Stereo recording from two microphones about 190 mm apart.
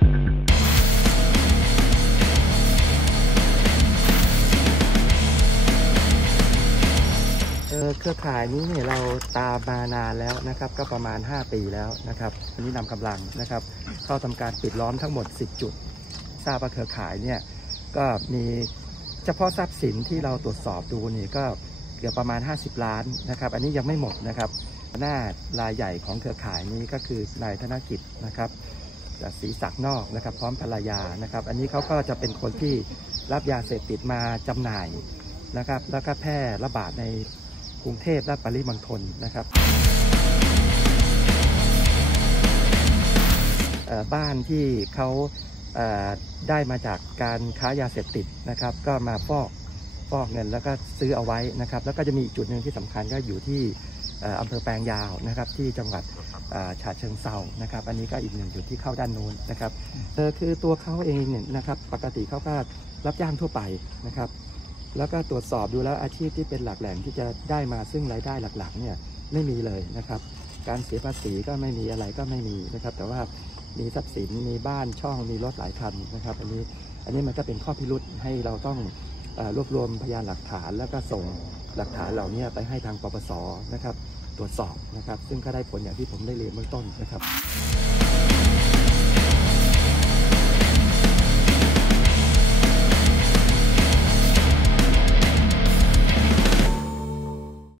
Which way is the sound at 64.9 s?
10° right (ahead or behind).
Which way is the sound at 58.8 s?
5° right (ahead or behind).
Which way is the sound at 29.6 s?
Centre (ahead or behind).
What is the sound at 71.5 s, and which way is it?
Speech, 5° right (ahead or behind).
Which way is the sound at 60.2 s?
15° right (ahead or behind).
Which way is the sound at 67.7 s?
20° right (ahead or behind).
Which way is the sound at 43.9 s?
Centre (ahead or behind).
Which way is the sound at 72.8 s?
20° right (ahead or behind).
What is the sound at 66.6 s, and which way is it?
Speech, 15° right (ahead or behind).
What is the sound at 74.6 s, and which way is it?
Cricket, 20° right (ahead or behind).